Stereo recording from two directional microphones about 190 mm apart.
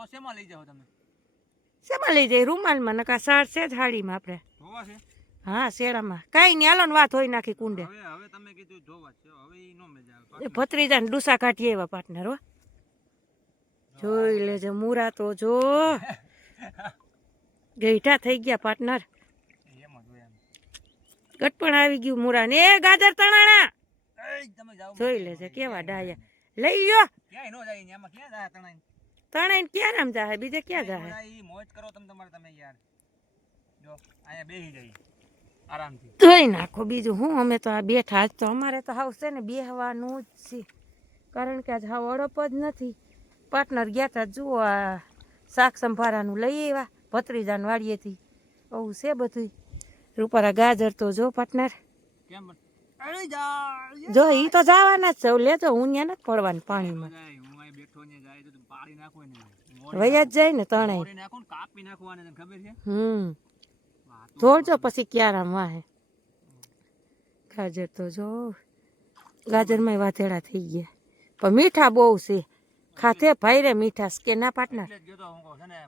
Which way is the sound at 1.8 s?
15° right (ahead or behind).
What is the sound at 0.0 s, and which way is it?
Speech, centre (ahead or behind).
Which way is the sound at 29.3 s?
10° right (ahead or behind).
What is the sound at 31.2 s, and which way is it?
Speech, centre (ahead or behind).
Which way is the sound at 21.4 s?
10° right (ahead or behind).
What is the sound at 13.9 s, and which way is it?
A woman's voice, 20° right (ahead or behind).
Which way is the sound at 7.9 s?
Centre (ahead or behind).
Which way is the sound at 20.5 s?
10° right (ahead or behind).